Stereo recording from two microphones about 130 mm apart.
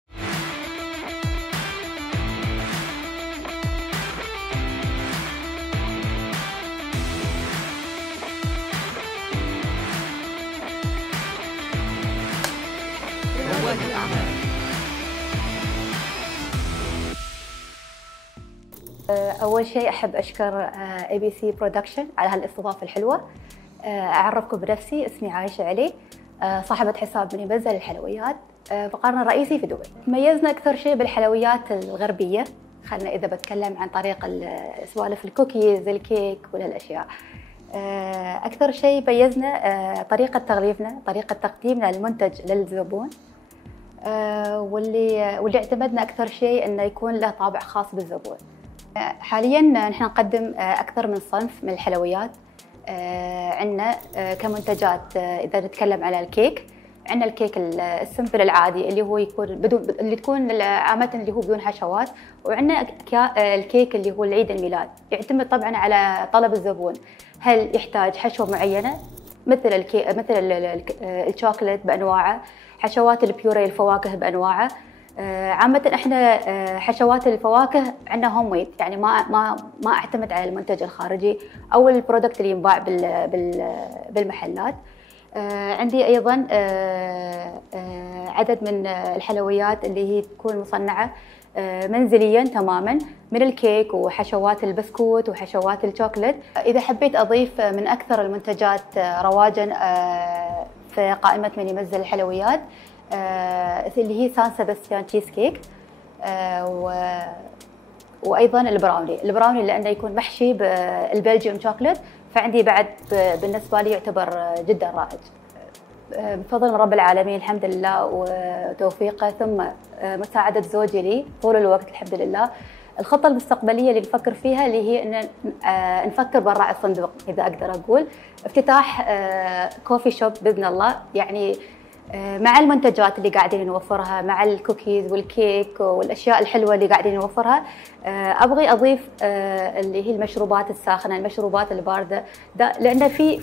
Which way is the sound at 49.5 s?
25° right (ahead or behind).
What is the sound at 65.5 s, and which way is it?
Speech, 25° right (ahead or behind).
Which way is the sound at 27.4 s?
25° right (ahead or behind).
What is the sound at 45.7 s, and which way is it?
A woman's voice, 25° right (ahead or behind).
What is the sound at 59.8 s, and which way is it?
Speech, centre (ahead or behind).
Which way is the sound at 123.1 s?
25° right (ahead or behind).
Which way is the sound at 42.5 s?
20° right (ahead or behind).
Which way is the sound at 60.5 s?
25° right (ahead or behind).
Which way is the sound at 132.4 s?
30° right (ahead or behind).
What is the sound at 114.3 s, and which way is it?
Speech, centre (ahead or behind).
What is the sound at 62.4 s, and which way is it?
Speech, 35° right (ahead or behind).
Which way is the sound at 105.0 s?
Centre (ahead or behind).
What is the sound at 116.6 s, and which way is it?
A woman's voice, 25° right (ahead or behind).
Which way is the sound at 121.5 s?
25° right (ahead or behind).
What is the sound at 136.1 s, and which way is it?
A woman's voice, 25° right (ahead or behind).